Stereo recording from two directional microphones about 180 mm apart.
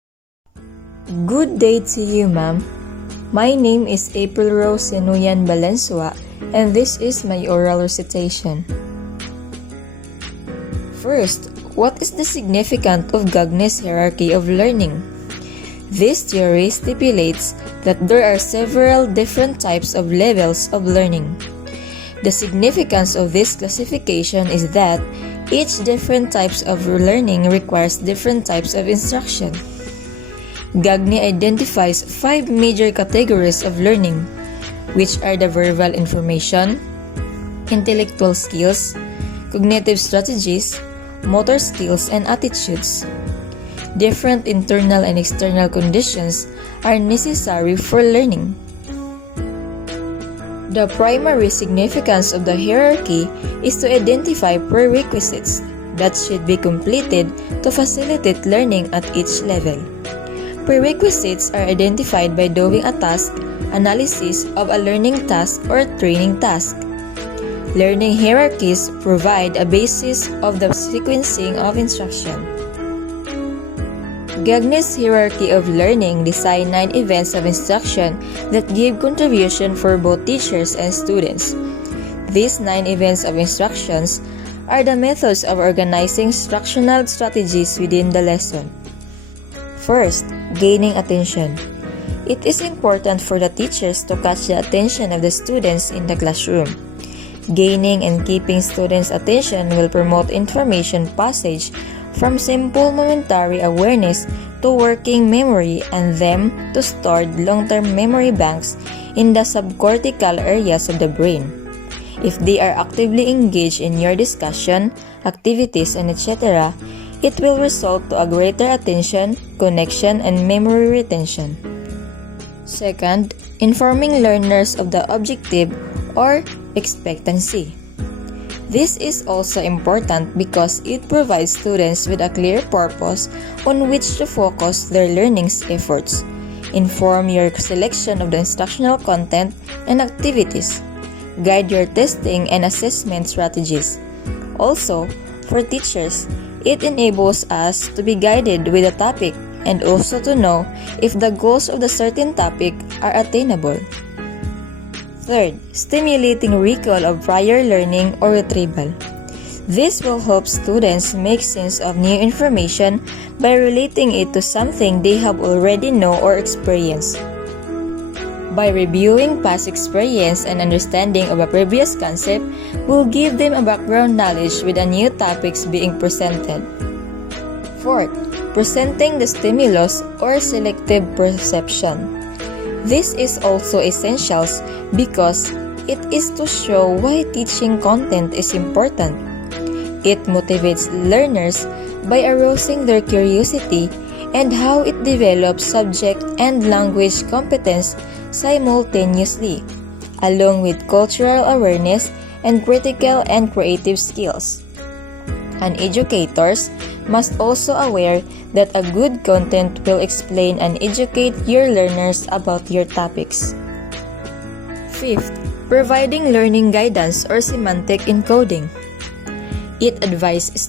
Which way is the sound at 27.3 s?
55° left (ahead or behind).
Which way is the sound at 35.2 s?
55° left (ahead or behind).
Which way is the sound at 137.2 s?
45° left (ahead or behind).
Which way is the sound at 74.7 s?
70° left (ahead or behind).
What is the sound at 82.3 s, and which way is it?
A woman's voice, 30° left (ahead or behind).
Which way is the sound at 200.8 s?
25° left (ahead or behind).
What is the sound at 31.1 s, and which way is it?
Speech, 60° left (ahead or behind).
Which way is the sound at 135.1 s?
50° left (ahead or behind).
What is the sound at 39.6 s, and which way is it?
Speech, 60° left (ahead or behind).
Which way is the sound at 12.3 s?
60° left (ahead or behind).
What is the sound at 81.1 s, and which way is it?
Speech, 55° left (ahead or behind).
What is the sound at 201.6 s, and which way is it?
Speech, 50° left (ahead or behind).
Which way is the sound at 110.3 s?
40° left (ahead or behind).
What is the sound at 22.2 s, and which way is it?
Speech, 55° left (ahead or behind).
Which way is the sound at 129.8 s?
30° left (ahead or behind).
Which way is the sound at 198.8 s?
45° left (ahead or behind).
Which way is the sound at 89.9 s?
35° left (ahead or behind).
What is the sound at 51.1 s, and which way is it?
A woman's voice, 50° left (ahead or behind).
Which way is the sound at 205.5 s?
45° left (ahead or behind).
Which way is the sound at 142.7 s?
30° left (ahead or behind).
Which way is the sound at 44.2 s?
60° left (ahead or behind).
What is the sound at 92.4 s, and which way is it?
A woman's voice, 40° left (ahead or behind).